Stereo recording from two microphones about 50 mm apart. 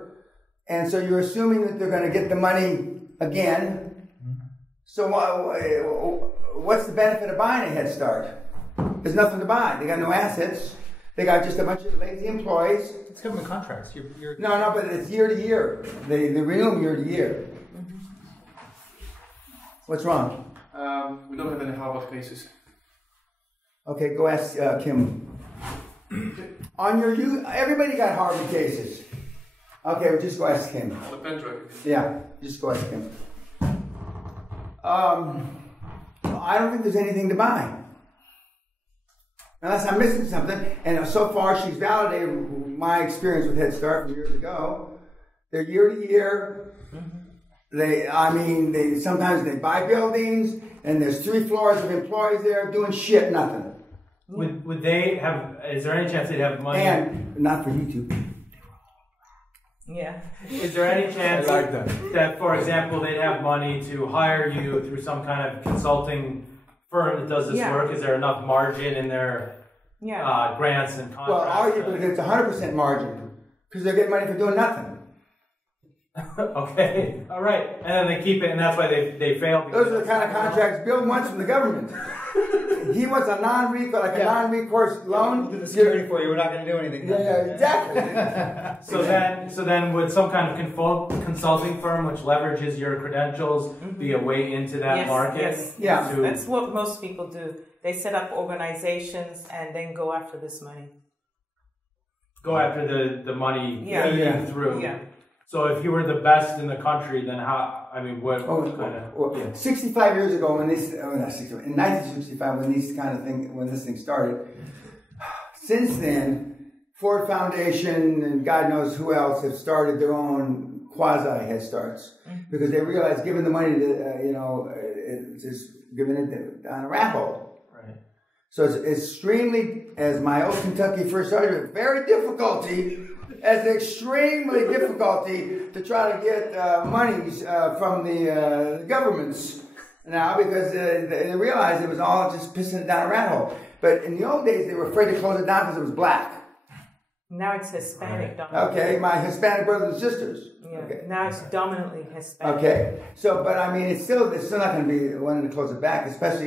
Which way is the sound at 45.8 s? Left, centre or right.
Centre.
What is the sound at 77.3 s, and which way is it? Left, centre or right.
A man's voice, left.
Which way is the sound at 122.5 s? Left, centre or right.
Centre.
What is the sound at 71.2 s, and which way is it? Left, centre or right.
A man's voice, centre.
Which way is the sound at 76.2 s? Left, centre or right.
Left.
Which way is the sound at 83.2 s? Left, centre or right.
Centre.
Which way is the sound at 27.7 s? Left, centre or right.
Right.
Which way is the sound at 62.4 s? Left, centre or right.
Left.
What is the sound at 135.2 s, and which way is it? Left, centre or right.
A man's voice, right.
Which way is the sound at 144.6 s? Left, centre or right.
Right.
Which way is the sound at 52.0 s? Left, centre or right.
Right.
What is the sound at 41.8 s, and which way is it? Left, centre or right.
Speech, right.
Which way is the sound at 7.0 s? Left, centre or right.
Right.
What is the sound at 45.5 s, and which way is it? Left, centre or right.
Speech, right.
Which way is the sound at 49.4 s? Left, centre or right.
Right.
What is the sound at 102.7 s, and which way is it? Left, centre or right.
A man's voice, left.